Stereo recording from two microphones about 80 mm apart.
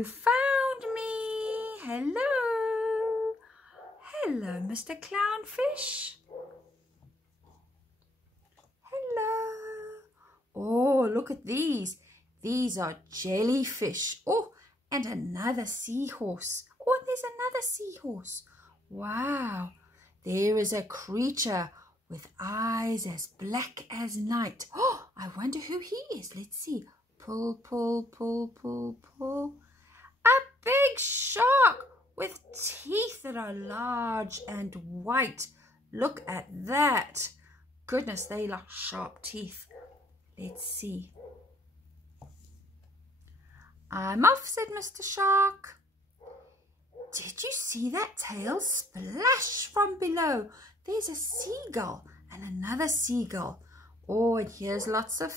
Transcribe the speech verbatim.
You found me. Hello. Hello, Mister Clownfish. Hello. Oh, look at these. These are jellyfish. Oh, and another seahorse. Oh, and there's another seahorse. Wow. There is a creature with eyes as black as night. Oh, I wonder who he is. Let's see. Pull, pull, pull, pull, pull. A big shark with teeth that are large and white. Look at that. Goodness, they like sharp teeth. Let's see. I'm off, said Mister Shark. Did you see that tail splash from below? There's a seagull and another seagull. Oh, and here's lots of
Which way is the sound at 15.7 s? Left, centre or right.
Right.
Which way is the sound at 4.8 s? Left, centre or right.
Centre.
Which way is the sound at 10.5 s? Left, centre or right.
Right.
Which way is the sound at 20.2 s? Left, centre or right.
Right.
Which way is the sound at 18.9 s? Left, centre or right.
Right.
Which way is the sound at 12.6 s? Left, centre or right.
Right.